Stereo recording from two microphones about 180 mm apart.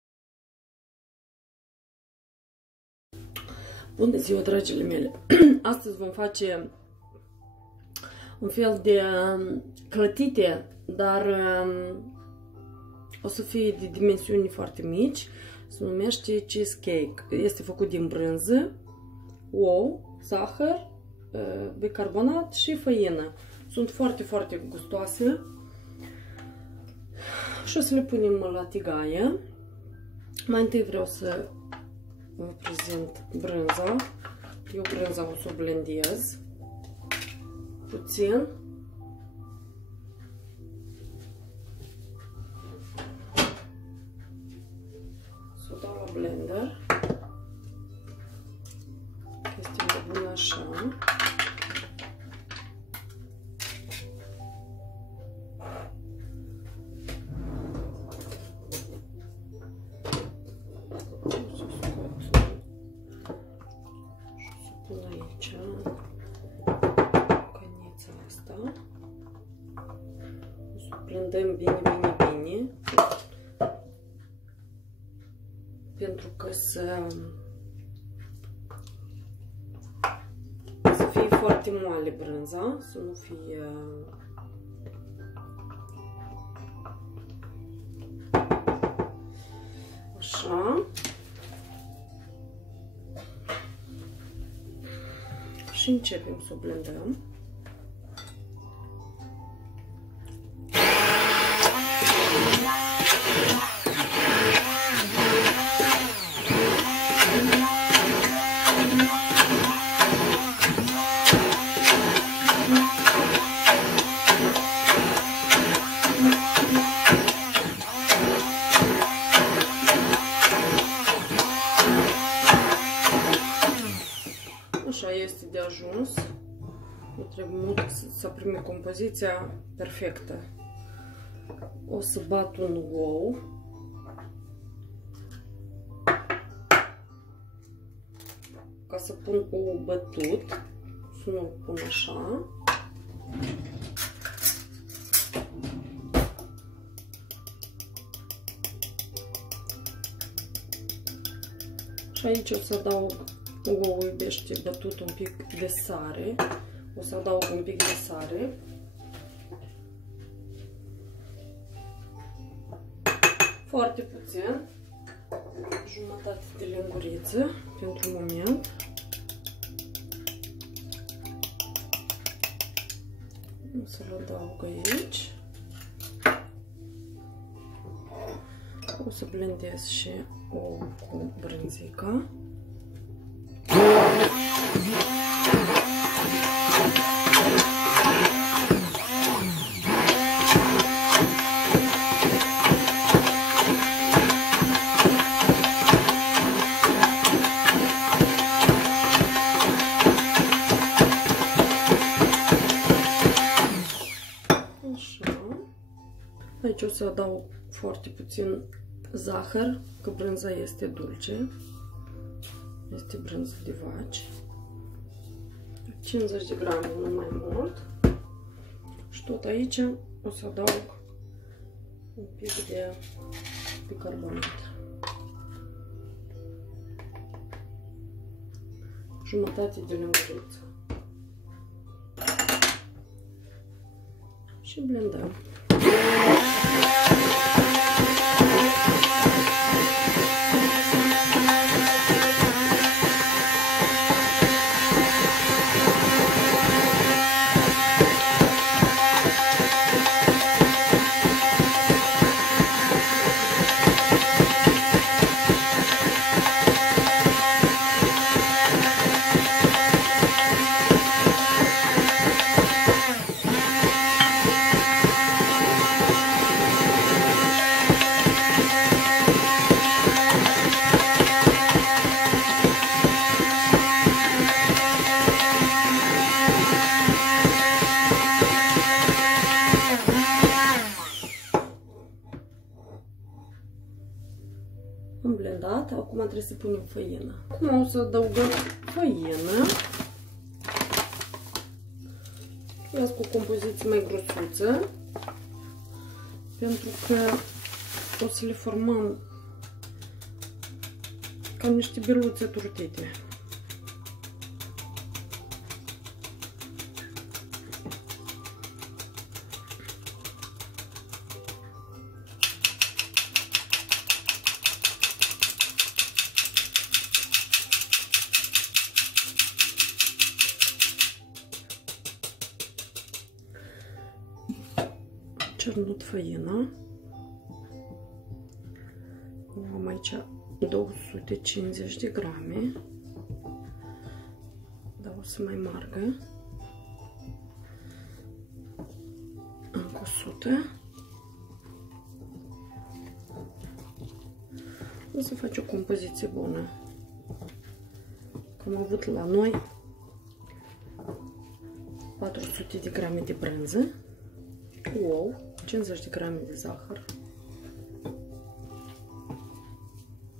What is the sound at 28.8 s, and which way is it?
Speech, 40° right (ahead or behind).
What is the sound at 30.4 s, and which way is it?
Speech, 45° right (ahead or behind).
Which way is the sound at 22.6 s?
45° right (ahead or behind).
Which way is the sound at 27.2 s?
45° right (ahead or behind).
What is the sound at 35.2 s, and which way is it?
Speech, 45° right (ahead or behind).